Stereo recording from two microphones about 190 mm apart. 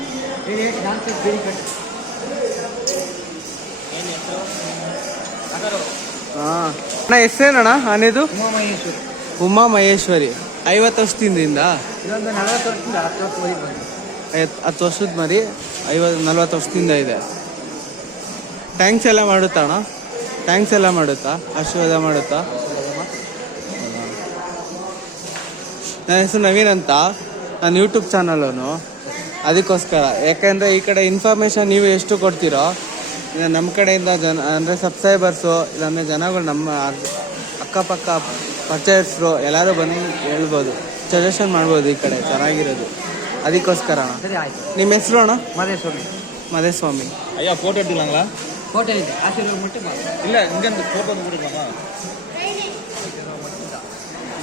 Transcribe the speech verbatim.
Dance very good ನಾ ಹೆಸರೇನಣ್ಣ ಆನೆದು? ಉಮಾ ಮಹೇಶ್ವರಿ. ಉಮಾ ಮಹೇಶ್ವರಿ ಐವತ್ತು ವರ್ಷದಿಂದ ಇದೊಂದು ನಲವತ್ತು ವರ್ಷದಿಂದ ಹತ್ತು ವರ್ಷ ಹತ್ತು ವರ್ಷದ ಮರಿ ಐವತ್ತು ನಲ್ವತ್ತು ವರ್ಷದಿಂದ ಇದೆ. ಟ್ಯಾಂಕ್ಸ್ ಎಲ್ಲ ಮಾಡುತ್ತಾ ಅಣ್ಣ? ಟ್ಯಾಂಕ್ಸ್ ಎಲ್ಲ ಮಾಡುತ್ತಾ? ಆಶೀರ್ವಾದ ಮಾಡುತ್ತಾ? ನನ್ನ ಹೆಸರು ನವೀನ್ ಅಂತ, ನನ್ನ ಯೂಟ್ಯೂಬ್ ಚಾನಲನು ಅದಕ್ಕೋಸ್ಕರ. ಯಾಕೆಂದರೆ ಈ ಕಡೆ ಇನ್ಫಾರ್ಮೇಷನ್ ನೀವು ಎಷ್ಟು ಕೊಡ್ತೀರೋ ನಮ್ಮ ಕಡೆಯಿಂದ ಜನ ಅಂದರೆ ಸಬ್ಸ್ಕ್ರೈಬರ್ಸು ಇಲ್ಲಾಂದರೆ ಜನಗಳು ನಮ್ಮ ಅಕ್ಕಪಕ್ಕ ಪರ್ಚೇಸರು ಎಲ್ಲರೂ ಬಂದು ಹೇಳ್ಬೋದು, ಸಜೆಷನ್ ಮಾಡ್ಬೋದು ಈ ಕಡೆ ಚೆನ್ನಾಗಿರೋದು. ಅದಕ್ಕೋಸ್ಕರ ನಿಮ್ಮ ಹೆಸರು ಅಣ್ಣ? ಮದೇಸ್ವಾಮಿ. ಮದೇಸ್ವಾಮಿ. ಅಯ್ಯೋ ಫೋಟೋ ಇಟ್ಟಿಲ್ಲಂங்களா? ಫೋಟೋ ಇದೆ. ಆಶೀರ್ವಾದ ಮಟ್ಟ ಇಲ್ಲ, ಹಿಂಗೆ ಫೋಟೋ ನೋಡಿಲ್ಲ.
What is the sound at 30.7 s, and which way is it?
Speech, 30° right (ahead or behind).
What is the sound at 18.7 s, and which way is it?
Speech, 40° right (ahead or behind).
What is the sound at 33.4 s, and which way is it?
Speech, 35° right (ahead or behind).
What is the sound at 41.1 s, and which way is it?
Speech, 30° right (ahead or behind).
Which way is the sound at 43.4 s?
20° right (ahead or behind).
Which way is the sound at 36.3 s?
20° right (ahead or behind).